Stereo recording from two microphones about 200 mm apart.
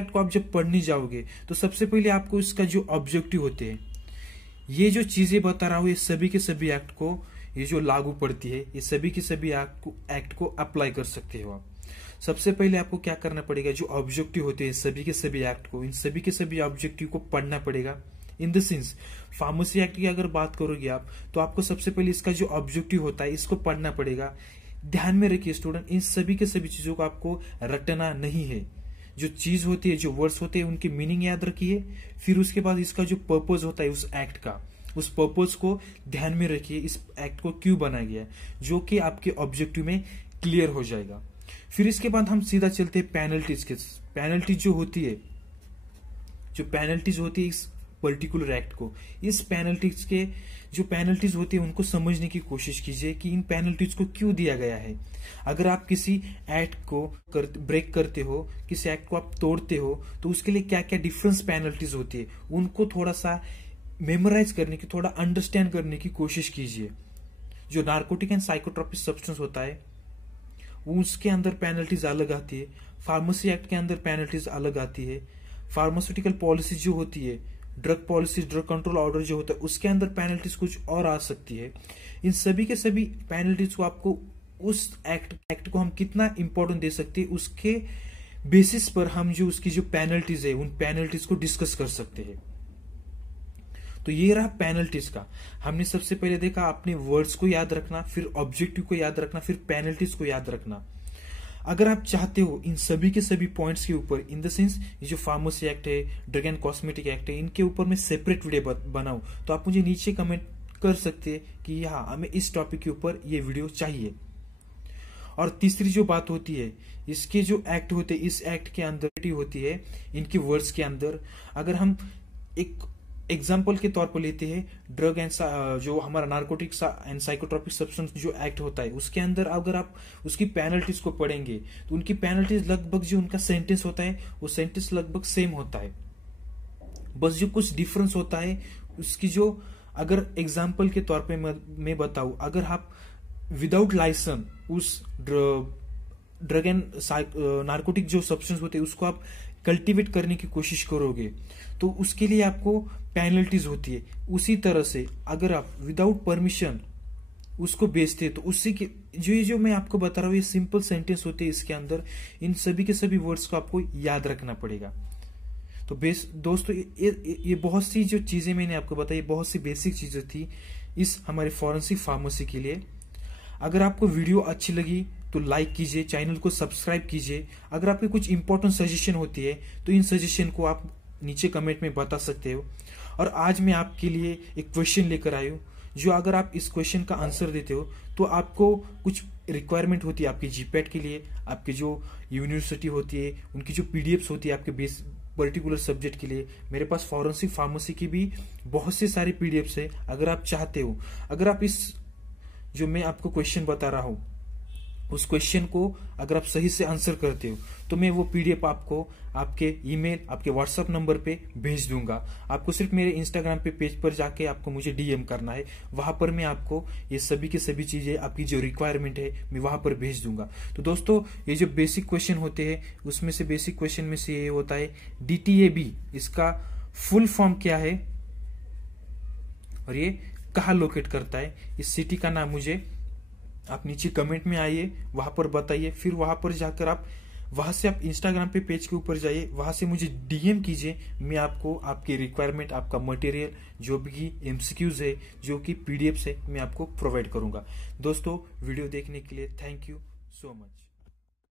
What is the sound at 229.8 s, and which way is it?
Speech, 50° right (ahead or behind).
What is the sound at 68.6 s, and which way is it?
Speech, 40° right (ahead or behind).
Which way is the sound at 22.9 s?
45° right (ahead or behind).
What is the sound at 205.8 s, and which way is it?
Speech, 40° right (ahead or behind).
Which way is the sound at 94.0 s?
45° right (ahead or behind).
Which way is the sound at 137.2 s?
40° right (ahead or behind).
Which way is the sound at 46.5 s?
40° right (ahead or behind).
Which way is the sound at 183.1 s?
45° right (ahead or behind).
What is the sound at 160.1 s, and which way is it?
Speech, 45° right (ahead or behind).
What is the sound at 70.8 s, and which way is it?
Speech, 45° right (ahead or behind).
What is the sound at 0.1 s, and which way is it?
Speech, 45° right (ahead or behind).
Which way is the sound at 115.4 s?
40° right (ahead or behind).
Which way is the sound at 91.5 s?
45° right (ahead or behind).